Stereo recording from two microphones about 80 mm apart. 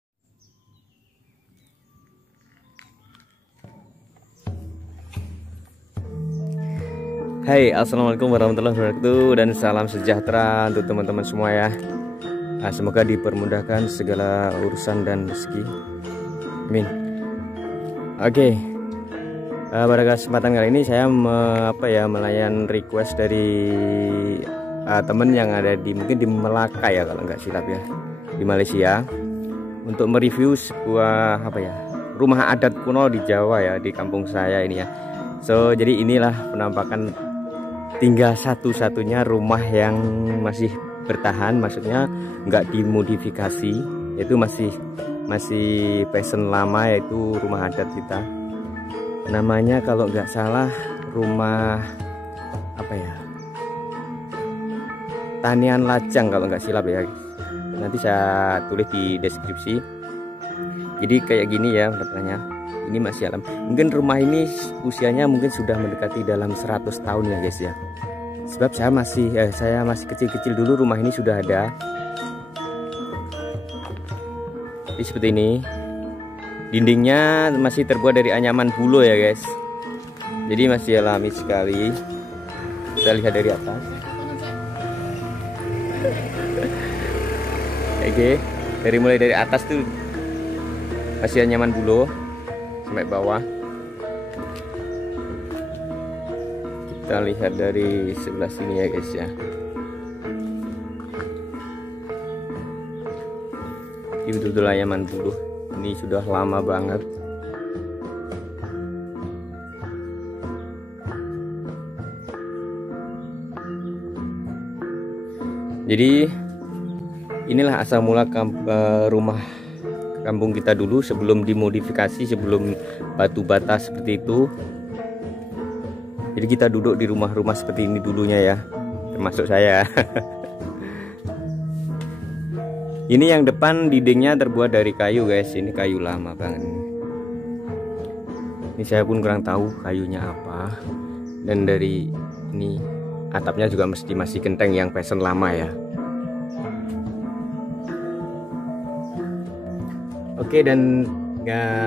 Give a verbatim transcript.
Hai, assalamualaikum warahmatullahi wabarakatuh, dan salam sejahtera untuk teman-teman semua ya. Nah, semoga dipermudahkan segala urusan dan rezeki, amin. Oke, uh, pada kesempatan kali ini saya me, apa ya melayan request dari uh, temen yang ada di mungkin di Melaka ya kalau nggak silap ya, di Malaysia, untuk mereview sebuah apa ya rumah adat kuno di Jawa ya, di kampung saya ini ya. So jadi inilah penampakan tinggal satu-satunya rumah yang masih bertahan, maksudnya nggak dimodifikasi, itu masih masih fashion lama, yaitu rumah adat kita. Namanya kalau nggak salah rumah apa ya, Tanian Lajang kalau nggak silap ya. Nanti saya tulis di deskripsi. Jadi kayak gini ya katanya. Ini masih alam. Mungkin rumah ini usianya mungkin sudah mendekati dalam seratus tahun ya guys ya. Sebab saya masih eh, saya masih kecil-kecil dulu rumah ini sudah ada. Jadi seperti ini. Dindingnya masih terbuat dari anyaman bulo ya guys. Jadi masih alami sekali. Kita lihat dari atas. Oke, dari mulai dari atas tuh masih anyaman bulo sampai bawah. Kita lihat dari sebelah sini ya guys ya. Ini betul-betul anyaman buluh. Ini sudah lama banget. Jadi inilah asal mula kamp, uh, rumah kampung kita dulu sebelum dimodifikasi, sebelum batu bata seperti itu. Jadi kita duduk di rumah-rumah seperti ini dulunya ya, termasuk saya. Ini yang depan dindingnya terbuat dari kayu guys, ini kayu lama banget. Ini saya pun kurang tahu kayunya apa. Dan dari ini atapnya juga mesti masih genteng yang fashion lama ya. Oke, dan ya,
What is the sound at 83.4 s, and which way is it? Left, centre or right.
Speech, left.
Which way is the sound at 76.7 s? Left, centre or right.
Centre.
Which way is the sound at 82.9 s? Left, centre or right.
Centre.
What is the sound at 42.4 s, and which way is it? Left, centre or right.
Speech, left.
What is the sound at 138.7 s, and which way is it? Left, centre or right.
Speech, centre.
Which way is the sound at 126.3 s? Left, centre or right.
Left.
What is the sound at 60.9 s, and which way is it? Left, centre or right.
Speech, left.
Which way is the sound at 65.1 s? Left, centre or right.
Left.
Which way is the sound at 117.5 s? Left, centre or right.
Left.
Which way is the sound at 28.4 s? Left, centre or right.
Left.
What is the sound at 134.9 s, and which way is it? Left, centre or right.
Speech, centre.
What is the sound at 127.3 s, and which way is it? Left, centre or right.
Speech, left.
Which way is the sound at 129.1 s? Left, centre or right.
Centre.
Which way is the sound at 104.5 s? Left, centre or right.
Centre.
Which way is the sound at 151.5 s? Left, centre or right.
Centre.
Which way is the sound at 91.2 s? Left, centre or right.
Centre.